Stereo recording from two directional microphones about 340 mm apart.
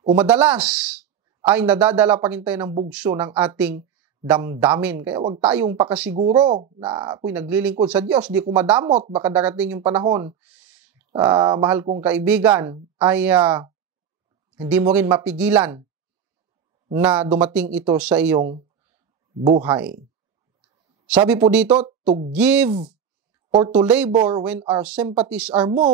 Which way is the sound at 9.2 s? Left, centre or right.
Centre.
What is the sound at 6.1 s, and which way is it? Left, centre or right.
Speech, centre.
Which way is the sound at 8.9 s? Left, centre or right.
Centre.